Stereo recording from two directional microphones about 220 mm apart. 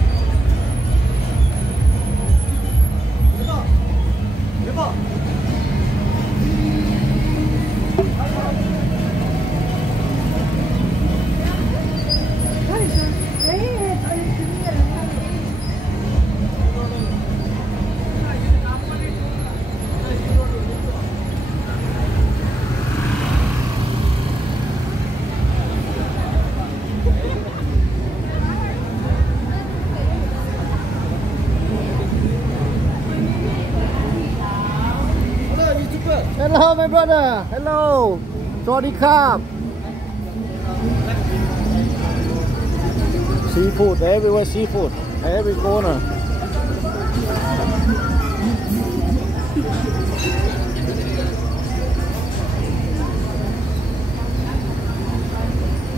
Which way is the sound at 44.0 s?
20° left (ahead or behind).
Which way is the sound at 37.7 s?
10° right (ahead or behind).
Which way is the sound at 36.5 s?
20° right (ahead or behind).